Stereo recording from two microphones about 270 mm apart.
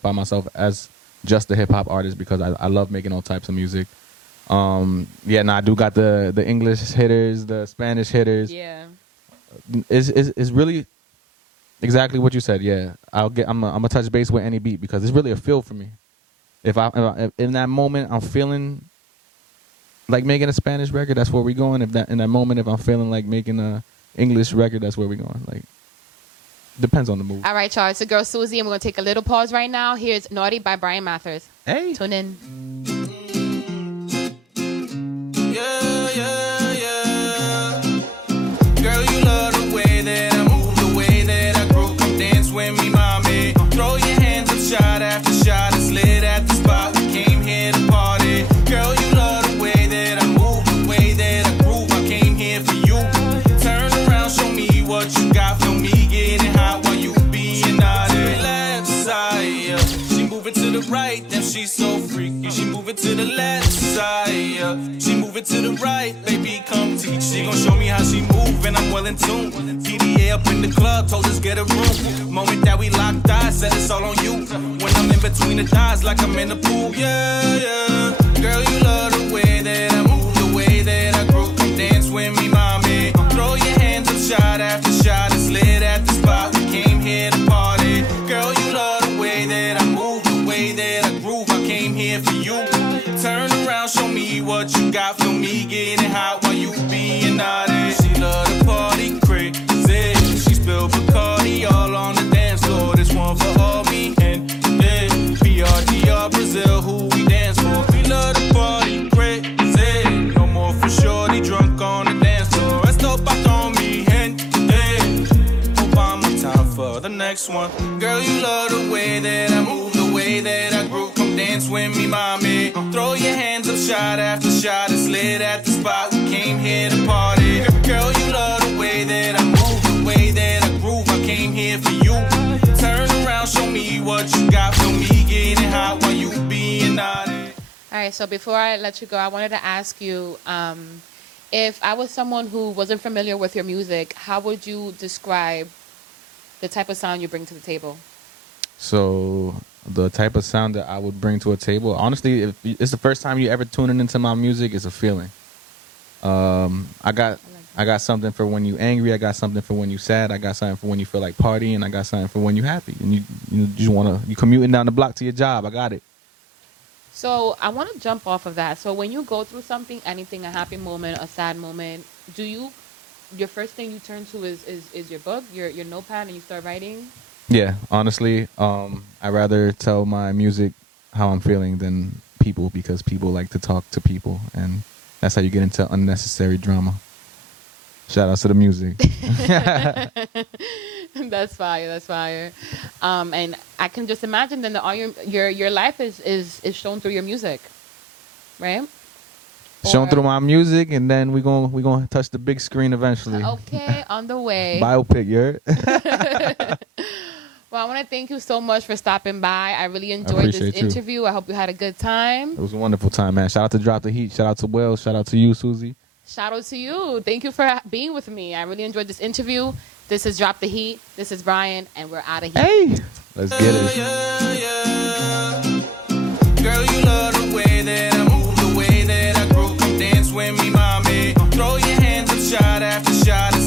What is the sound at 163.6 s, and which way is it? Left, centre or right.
Speech, centre.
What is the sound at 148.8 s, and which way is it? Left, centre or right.
Speech, centre.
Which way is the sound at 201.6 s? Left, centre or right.
Right.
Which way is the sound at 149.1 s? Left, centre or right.
Right.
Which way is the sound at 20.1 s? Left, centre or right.
Centre.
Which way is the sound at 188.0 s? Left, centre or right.
Centre.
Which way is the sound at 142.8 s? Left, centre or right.
Centre.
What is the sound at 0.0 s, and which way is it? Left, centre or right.
Speech, centre.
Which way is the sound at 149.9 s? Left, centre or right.
Centre.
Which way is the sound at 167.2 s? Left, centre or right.
Centre.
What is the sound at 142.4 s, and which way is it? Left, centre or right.
Speech, right.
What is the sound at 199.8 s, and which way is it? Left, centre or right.
Speech, centre.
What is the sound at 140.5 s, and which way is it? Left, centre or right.
A woman's voice, centre.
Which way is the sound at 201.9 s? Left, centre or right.
Centre.